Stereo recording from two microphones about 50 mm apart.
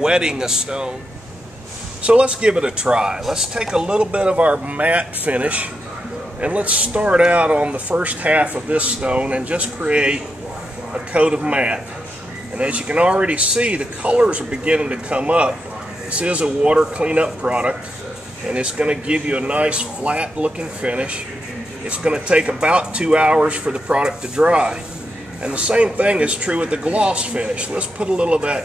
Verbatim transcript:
wetting a stone. So let's give it a try. Let's take a little bit of our matte finish and let's start out on the first half of this stone and just create a coat of matte. And as you can already see, the colors are beginning to come up. This is a water cleanup product and it's going to give you a nice flat looking finish. It's going to take about two hours for the product to dry. And the same thing is true with the gloss finish. Let's put a little of that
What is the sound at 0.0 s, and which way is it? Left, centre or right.
Speech, centre.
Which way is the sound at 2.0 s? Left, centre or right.
Right.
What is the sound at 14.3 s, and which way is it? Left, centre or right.
Speech, right.